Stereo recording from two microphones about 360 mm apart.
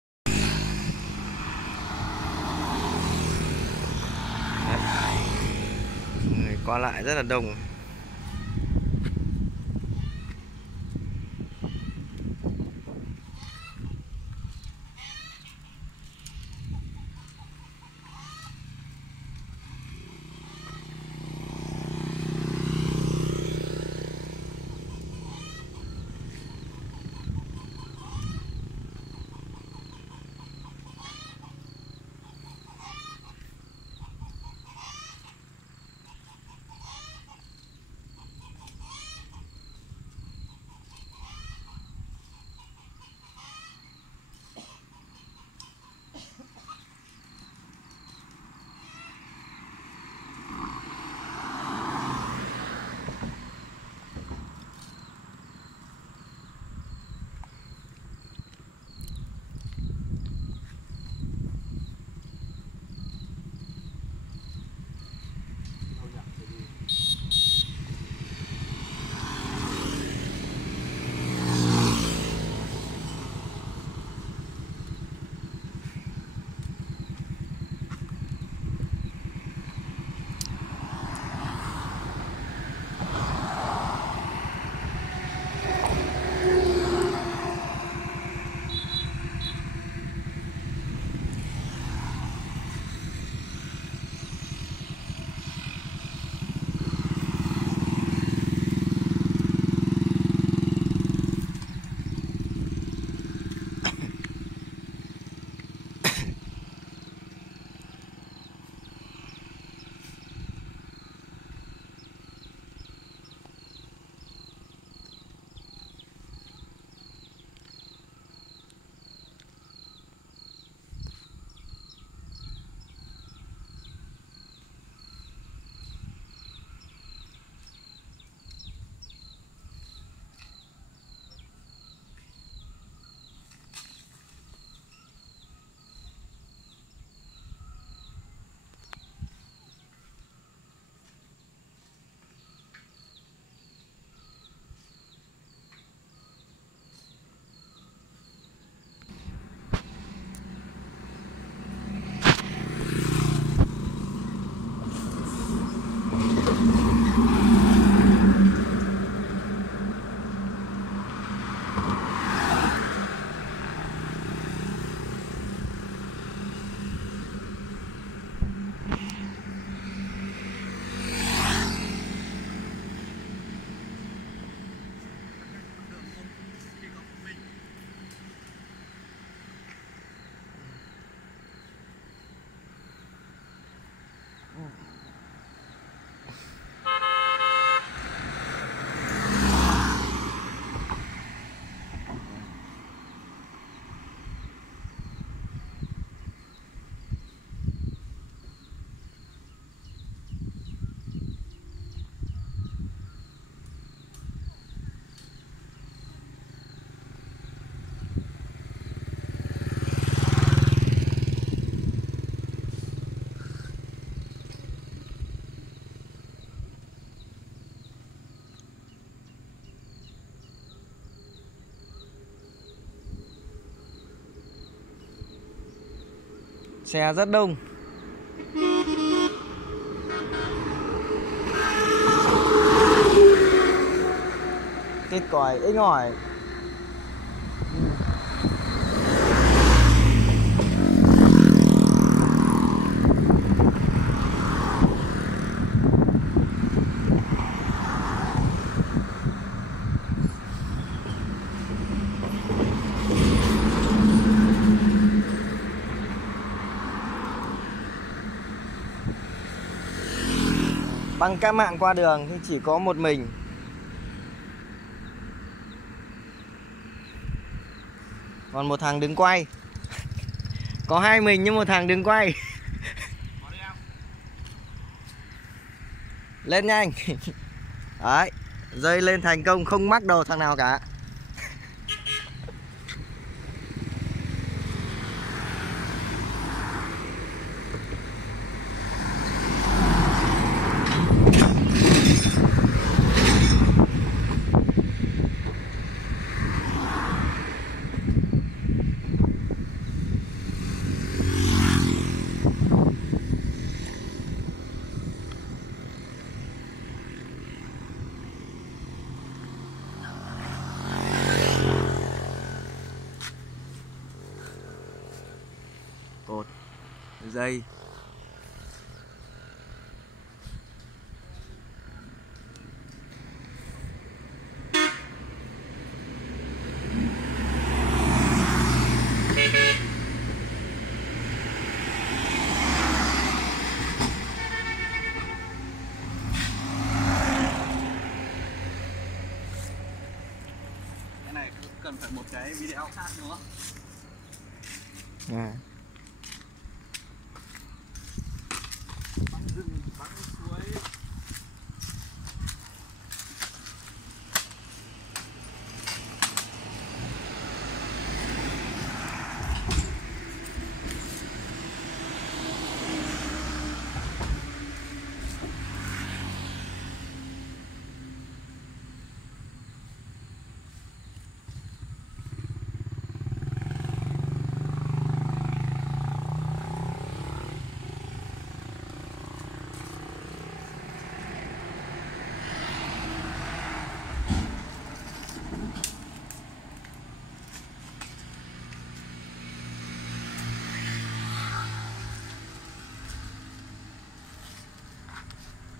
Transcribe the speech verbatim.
Người qua lại rất là đông. Xe rất đông. Kết còi inh ỏi. Băng các mạng qua đường thì chỉ có một mình. Còn một thằng đứng quay. Có hai mình nhưng một thằng đứng quay. Lên nhanh. Đấy, dây lên thành công, không mắc đầu thằng nào cả. Cột, dây. Cái này cần phải một cái video khác nữa. À.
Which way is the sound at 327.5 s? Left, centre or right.
Right.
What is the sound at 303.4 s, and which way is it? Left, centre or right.
Vehicle, right.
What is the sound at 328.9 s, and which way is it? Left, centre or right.
Vehicle, left.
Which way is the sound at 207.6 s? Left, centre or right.
Left.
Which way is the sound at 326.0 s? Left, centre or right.
Right.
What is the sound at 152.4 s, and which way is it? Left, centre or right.
Vehicle, left.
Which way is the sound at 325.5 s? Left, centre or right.
Right.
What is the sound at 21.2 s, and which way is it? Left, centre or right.
Vehicle, left.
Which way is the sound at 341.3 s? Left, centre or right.
Centre.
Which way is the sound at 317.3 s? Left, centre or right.
Centre.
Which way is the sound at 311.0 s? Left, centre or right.
Right.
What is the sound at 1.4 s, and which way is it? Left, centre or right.
Vehicle, centre.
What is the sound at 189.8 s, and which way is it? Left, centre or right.
Vehicle, centre.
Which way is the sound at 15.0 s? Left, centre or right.
Left.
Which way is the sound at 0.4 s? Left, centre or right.
Right.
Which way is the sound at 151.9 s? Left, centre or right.
Left.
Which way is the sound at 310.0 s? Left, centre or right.
Centre.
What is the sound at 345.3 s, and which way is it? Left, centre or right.
Speech, centre.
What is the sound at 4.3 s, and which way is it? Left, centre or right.
Vehicle, centre.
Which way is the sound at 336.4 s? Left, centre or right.
Left.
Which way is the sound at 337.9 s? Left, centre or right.
Right.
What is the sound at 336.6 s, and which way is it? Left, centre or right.
Vehicle, centre.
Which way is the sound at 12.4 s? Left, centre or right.
Right.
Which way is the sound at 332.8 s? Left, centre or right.
Centre.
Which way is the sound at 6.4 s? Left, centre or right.
Centre.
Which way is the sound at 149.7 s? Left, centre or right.
Right.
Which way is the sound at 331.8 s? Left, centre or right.
Right.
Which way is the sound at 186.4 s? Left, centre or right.
Left.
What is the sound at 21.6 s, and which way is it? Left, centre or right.
Vehicle, centre.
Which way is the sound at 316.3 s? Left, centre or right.
Centre.